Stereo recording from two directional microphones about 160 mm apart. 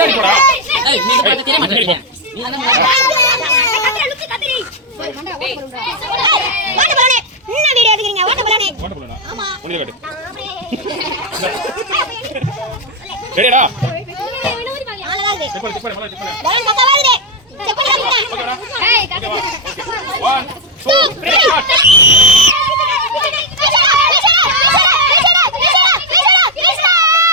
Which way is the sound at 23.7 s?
25° right (ahead or behind).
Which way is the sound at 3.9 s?
5° right (ahead or behind).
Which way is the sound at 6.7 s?
50° right (ahead or behind).